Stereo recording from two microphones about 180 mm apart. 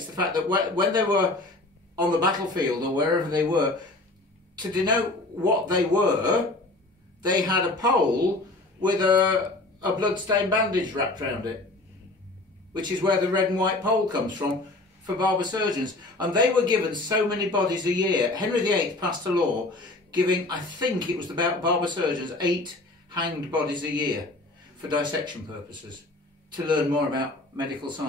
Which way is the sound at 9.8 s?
25° right (ahead or behind).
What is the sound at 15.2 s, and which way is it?
A man's voice, 20° right (ahead or behind).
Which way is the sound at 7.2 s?
20° right (ahead or behind).